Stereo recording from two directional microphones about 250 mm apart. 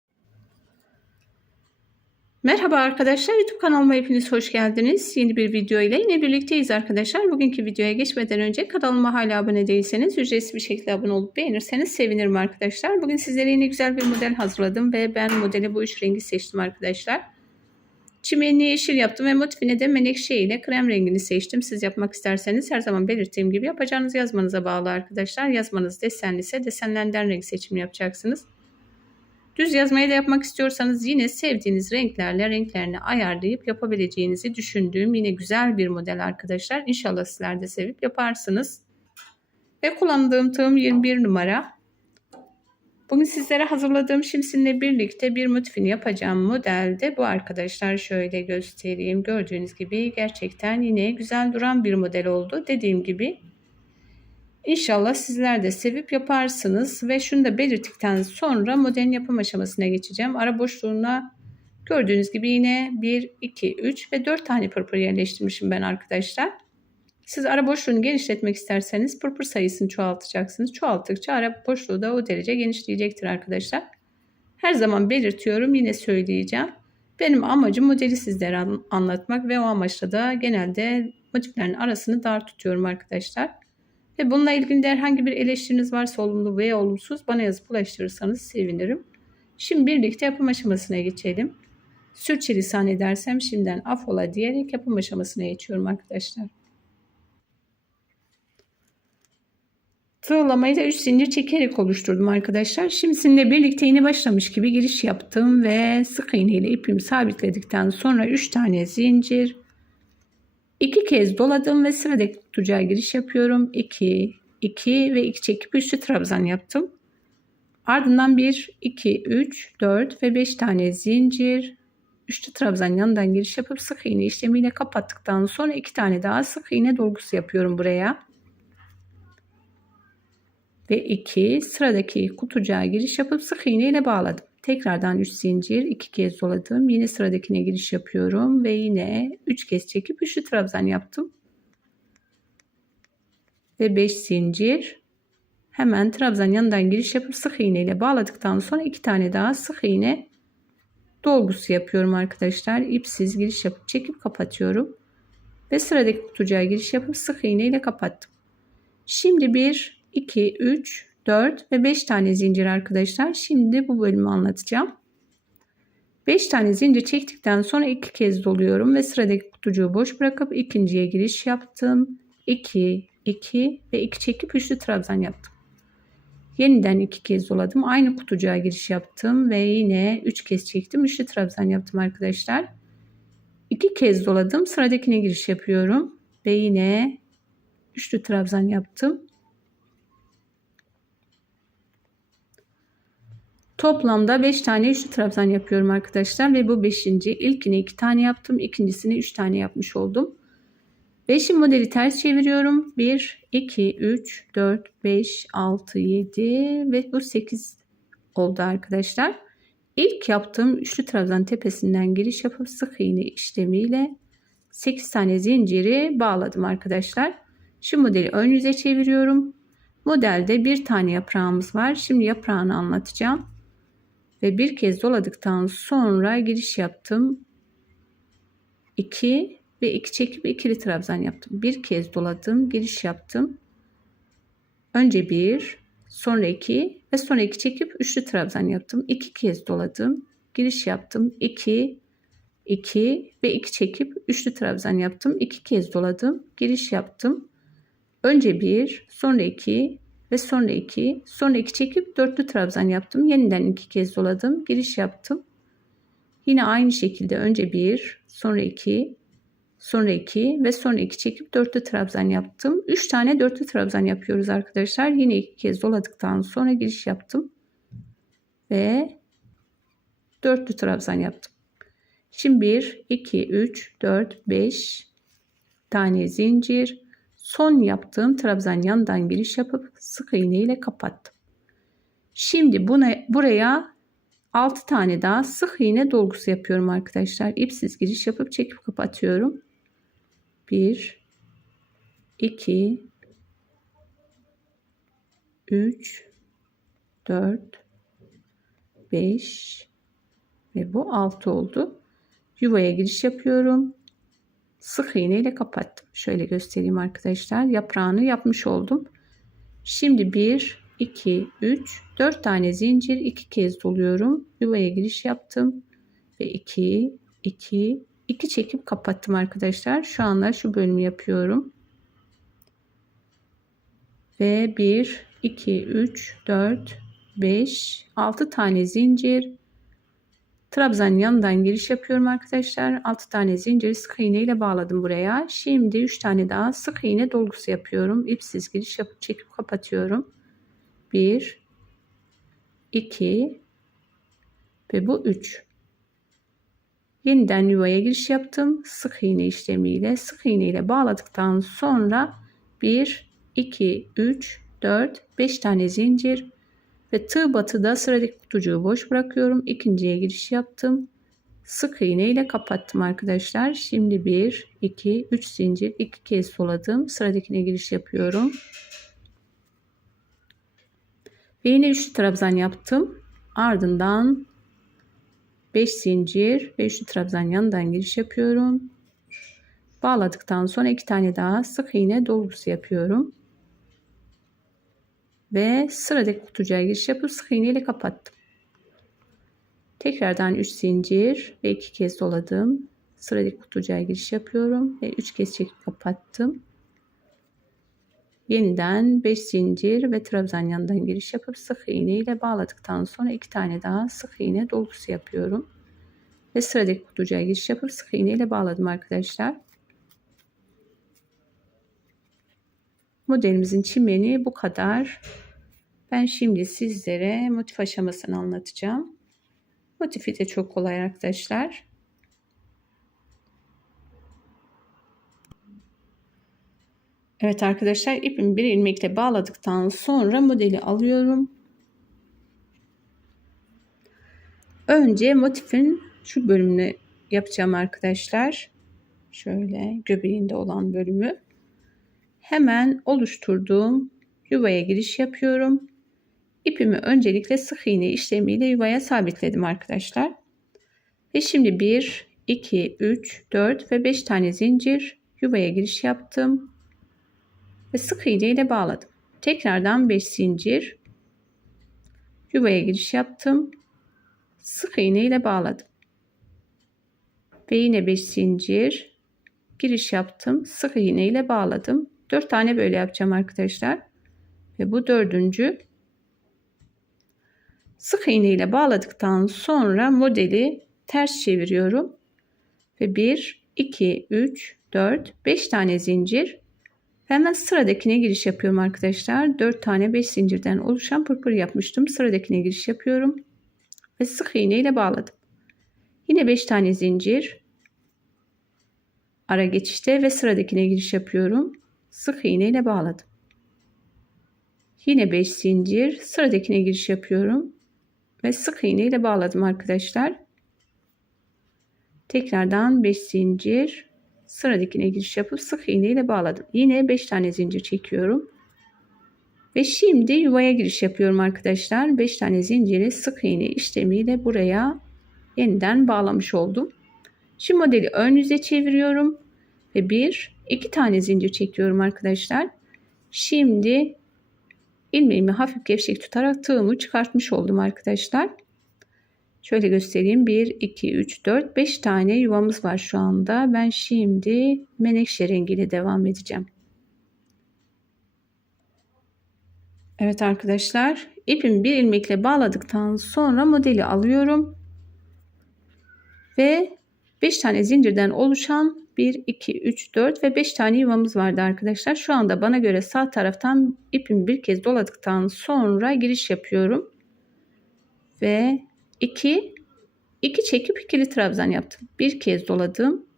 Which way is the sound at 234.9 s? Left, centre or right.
Centre.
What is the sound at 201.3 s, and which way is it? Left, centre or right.
Speech, centre.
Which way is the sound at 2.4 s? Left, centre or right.
Centre.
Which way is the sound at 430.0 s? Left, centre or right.
Centre.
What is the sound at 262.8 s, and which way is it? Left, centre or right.
A woman's voice, centre.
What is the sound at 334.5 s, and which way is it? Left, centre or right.
Speech, centre.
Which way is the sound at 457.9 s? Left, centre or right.
Centre.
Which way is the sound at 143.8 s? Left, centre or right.
Centre.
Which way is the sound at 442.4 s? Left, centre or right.
Centre.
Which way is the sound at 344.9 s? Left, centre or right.
Centre.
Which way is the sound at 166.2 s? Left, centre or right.
Centre.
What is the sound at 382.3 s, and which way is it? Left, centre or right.
Speech, centre.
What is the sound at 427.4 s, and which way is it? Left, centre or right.
Speech, centre.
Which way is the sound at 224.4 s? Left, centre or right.
Centre.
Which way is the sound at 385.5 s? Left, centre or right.
Centre.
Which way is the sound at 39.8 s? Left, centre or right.
Centre.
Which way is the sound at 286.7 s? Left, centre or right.
Centre.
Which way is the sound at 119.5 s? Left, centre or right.
Centre.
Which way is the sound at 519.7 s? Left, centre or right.
Centre.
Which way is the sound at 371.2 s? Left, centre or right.
Centre.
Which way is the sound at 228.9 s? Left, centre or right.
Centre.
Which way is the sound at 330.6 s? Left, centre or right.
Centre.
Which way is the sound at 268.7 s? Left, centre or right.
Centre.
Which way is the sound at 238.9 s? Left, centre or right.
Centre.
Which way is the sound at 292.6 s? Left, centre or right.
Centre.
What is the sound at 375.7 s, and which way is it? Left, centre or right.
Speech, centre.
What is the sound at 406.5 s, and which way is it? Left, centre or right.
Speech, centre.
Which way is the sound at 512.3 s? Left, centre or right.
Centre.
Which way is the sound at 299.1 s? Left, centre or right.
Centre.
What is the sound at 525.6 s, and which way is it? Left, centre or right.
Speech, centre.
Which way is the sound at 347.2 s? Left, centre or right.
Centre.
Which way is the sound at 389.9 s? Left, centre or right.
Centre.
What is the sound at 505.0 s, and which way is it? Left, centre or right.
Speech, centre.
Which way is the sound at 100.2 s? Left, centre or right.
Centre.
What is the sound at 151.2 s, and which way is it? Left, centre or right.
Speech, centre.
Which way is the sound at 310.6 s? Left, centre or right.
Centre.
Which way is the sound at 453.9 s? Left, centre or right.
Centre.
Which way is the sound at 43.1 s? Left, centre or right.
Centre.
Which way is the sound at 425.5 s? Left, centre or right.
Centre.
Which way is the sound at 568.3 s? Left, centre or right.
Centre.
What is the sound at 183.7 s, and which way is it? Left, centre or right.
Speech, centre.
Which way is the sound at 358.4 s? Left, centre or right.
Centre.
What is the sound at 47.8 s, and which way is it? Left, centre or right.
A woman's voice, centre.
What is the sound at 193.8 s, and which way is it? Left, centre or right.
Speech, centre.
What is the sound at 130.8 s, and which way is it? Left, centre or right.
Speech, centre.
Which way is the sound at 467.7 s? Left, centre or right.
Centre.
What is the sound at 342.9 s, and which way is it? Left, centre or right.
Speech, centre.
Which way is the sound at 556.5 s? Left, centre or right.
Centre.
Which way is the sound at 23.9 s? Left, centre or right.
Centre.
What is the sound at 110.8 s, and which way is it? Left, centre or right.
A woman's voice, centre.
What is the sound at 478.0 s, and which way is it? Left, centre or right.
Speech, centre.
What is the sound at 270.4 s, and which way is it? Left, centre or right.
A woman's voice, centre.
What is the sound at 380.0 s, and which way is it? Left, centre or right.
Speech, centre.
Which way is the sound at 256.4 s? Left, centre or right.
Centre.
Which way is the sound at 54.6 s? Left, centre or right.
Centre.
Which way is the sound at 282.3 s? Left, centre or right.
Centre.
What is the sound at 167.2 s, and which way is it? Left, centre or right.
Speech, centre.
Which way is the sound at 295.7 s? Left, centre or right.
Centre.